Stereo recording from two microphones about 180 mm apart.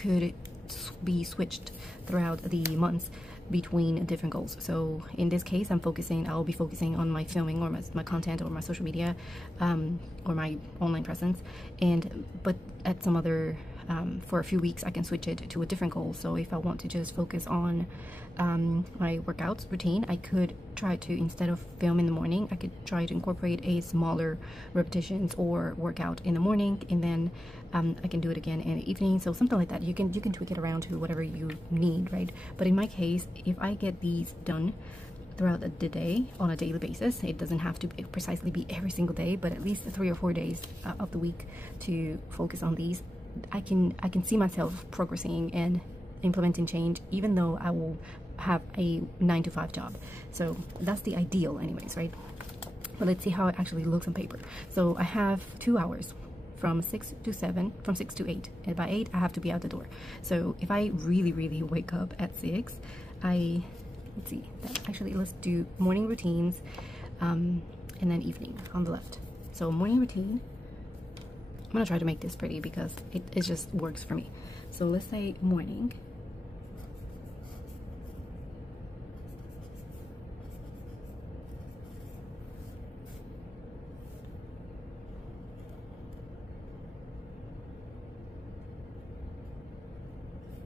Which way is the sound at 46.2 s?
10° right (ahead or behind).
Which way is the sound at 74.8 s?
20° left (ahead or behind).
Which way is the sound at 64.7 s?
5° right (ahead or behind).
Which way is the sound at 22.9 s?
Centre (ahead or behind).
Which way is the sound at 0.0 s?
Centre (ahead or behind).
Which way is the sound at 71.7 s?
Centre (ahead or behind).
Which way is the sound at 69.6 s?
Centre (ahead or behind).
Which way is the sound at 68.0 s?
5° right (ahead or behind).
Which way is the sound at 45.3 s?
5° right (ahead or behind).